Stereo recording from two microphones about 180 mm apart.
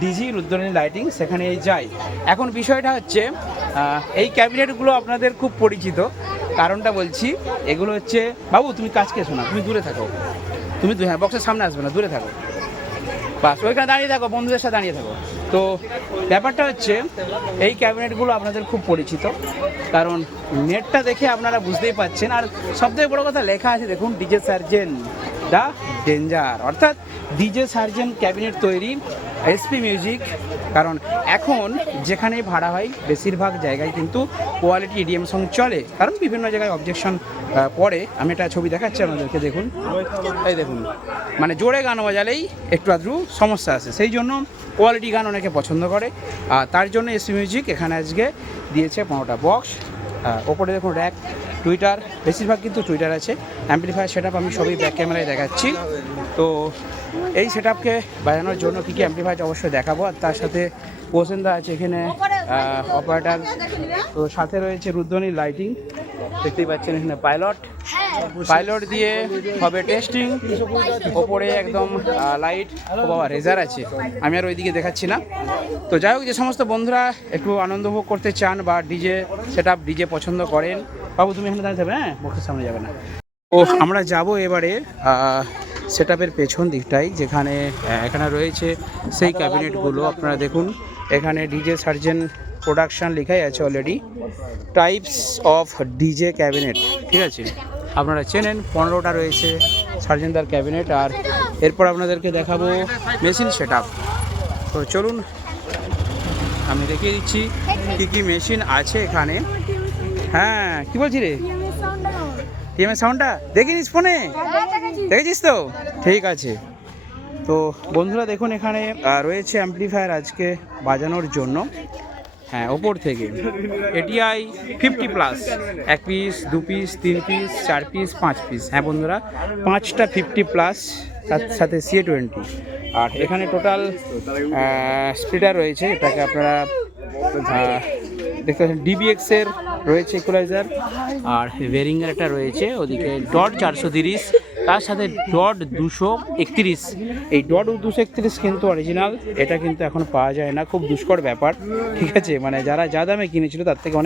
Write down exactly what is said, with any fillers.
DG রুদ্রনী lighting সেখানে যাই। এখন বিষয়টা হচ্ছে এই ক্যাবিনেটগুলো আপনাদের খুব পরিচিত, কারণটা বলছি। এগুলো হচ্ছে, বাবু তুমি কাছকে এসো না, তুমি দূরে থাকো, তুমি হ্যাঁ বক্সের সামনে আসবে না, দূরে থাকো, বাস ওইখানে দাঁড়িয়ে থাকো, বন্ধুদের সাথে দাঁড়িয়ে থাকো। তো ব্যাপারটা হচ্ছে এই ক্যাবিনেটগুলো আপনাদের খুব পরিচিত, কারণ নেটটা দেখে আপনারা বুঝতেই পাচ্ছেন। আর সবথেকে বড়ো কথা লেখা আছে দেখুন, ডিজে সার্জেন দ্য ডেঞ্জার, অর্থাৎ ডিজে সার্জেন ক্যাবিনেট তৈরি এসপি মিউজিক। কারণ এখন যেখানে ভাড়া হয় বেশিরভাগ জায়গায় কিন্তু কোয়ালিটি ইডিএম সং চলে, কারণ বিভিন্ন জায়গায় অবজেকশন পড়ে। আমি একটা ছবি দেখাচ্ছি আপনাদেরকে, দেখুন এই দেখুন, মানে জোরে গান বাজালেই একটু আধটু সমস্যা আছে, সেই জন্য কোয়ালিটি গান অনেকে পছন্দ করে। আর তার জন্য এসপি মিউজিক এখানে আজকে দিয়েছে পনেরোটা বক্স। ওপরে দেখুন র্যাক, টুইটার, বেশিরভাগ কিন্তু টুইটার আছে। অ্যাম্পলিফায়ার সেট আপ আমি সবই ব্যাক ক্যামেরায় দেখাচ্ছি। তো এই সেট আপকে বাজানোর জন্য কী কী অ্যাম্পলিফায়ার অবশ্যই দেখাবো, আর তার সাথে কোসেন্দা আছে এখানে অপারেটার, তো সাথে রয়েছে রুদ্রনী লাইটিং, দেখতেই পাচ্ছেন এখানে পাইলট পাইলট দিয়ে হবে টেস্টিং। ওপরে একদম লাইট, ও বাবা রেজার আছে, আমি আর ওইদিকে দেখাচ্ছি না। তো যাই হোক, যে সমস্ত বন্ধুরা একটু আনন্দ উপভোগ করতে চান বা ডিজে সেট আপ ডিজে পছন্দ করেন, বাবু তুমি এখানে দাঁড়িয়ে যাবে, হ্যাঁ বক্সের সামনে যাবে না। ও আমরা যাব এবারে সেট আপের পেছন দিকটাই, যেখানে এখানে রয়েছে সেই ক্যাবিনেটগুলো। আপনারা দেখুন এখানে ডিজে সার্জেন প্রোডাকশান লেখাই আছে already, types of DJ cabinet, ঠিক আছে আপনারা চেনেন। পনেরোটা রয়েছে সার্জেনদার ক্যাবিনেট। আর এরপর আপনাদেরকে দেখাবো মেশিন সেট আপ। তো চলুন আমি দেখিয়ে দিচ্ছি কী কী মেশিন আছে এখানে। হ্যাঁ কি বলছি রে, টিএমএস সাউন্ডটা দেখিনিস ফোনে, দেখেছিস তো, ঠিক আছে। তো বন্ধুরা দেখুন এখানে রয়েছে অ্যাম্পলিফায়ার আজকে বাজানোর জন্য। হ্যাঁ ওপর থেকে এটিআই ফিফটি প্লাস, এক পিস, দু পিস, তিন পিস, চার পিস, পাঁচ পিস। হ্যাঁ বন্ধুরা পাঁচটা ফিফটি প্লাস, তার সাথে সিএ টোয়েন্টি। আর এখানে টোটাল স্পিডার রয়েছে, এটাকে আপনারা দেখতে পাচ্ছেন। ডিবিএক্সের রয়েছে ইকুয়ালাইজার, আর বেরিংয়ের একটা রয়েছে ওদিকে ডট চারশো তিরিশ, তার সাথে ডট দুশো একত্রিশ। এই ডট দুশো একত্রিশ কিন্তু অরিজিনাল, এটা কিন্তু এখন পাওয়া যায় না, খুব দুষ্কর ব্যাপার, ঠিক আছে। মানে যারা যা দামে কিনেছিল তার থেকে অনেক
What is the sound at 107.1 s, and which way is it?
Speech, 30° right (ahead or behind).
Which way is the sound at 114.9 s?
15° right (ahead or behind).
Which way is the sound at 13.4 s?
10° left (ahead or behind).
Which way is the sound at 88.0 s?
5° right (ahead or behind).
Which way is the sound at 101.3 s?
20° left (ahead or behind).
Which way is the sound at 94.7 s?
20° right (ahead or behind).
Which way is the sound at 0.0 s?
Centre (ahead or behind).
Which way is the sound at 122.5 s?
Centre (ahead or behind).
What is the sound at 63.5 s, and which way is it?
Speech, 25° left (ahead or behind).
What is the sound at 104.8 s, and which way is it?
Speech, 15° right (ahead or behind).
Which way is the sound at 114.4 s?
5° left (ahead or behind).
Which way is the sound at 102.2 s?
45° right (ahead or behind).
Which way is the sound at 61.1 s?
5° left (ahead or behind).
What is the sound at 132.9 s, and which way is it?
A man's voice, centre (ahead or behind).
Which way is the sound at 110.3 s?
15° right (ahead or behind).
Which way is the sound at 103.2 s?
25° right (ahead or behind).